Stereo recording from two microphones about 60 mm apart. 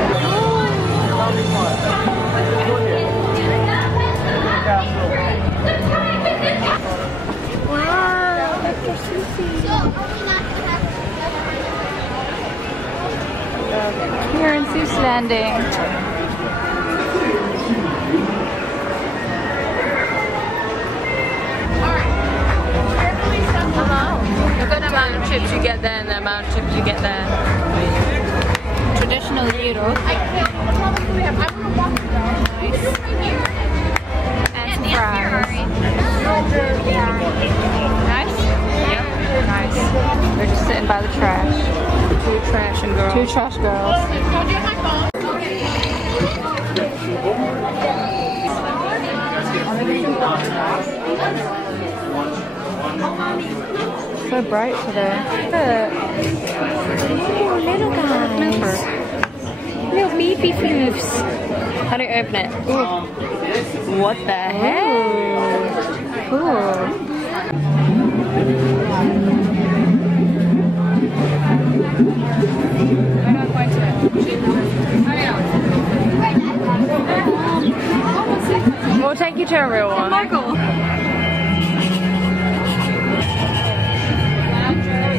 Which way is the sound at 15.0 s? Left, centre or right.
Centre.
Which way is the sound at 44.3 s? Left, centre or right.
Right.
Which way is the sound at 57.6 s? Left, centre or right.
Left.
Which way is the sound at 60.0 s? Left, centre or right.
Left.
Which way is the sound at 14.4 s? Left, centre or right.
Centre.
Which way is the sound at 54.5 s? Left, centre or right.
Centre.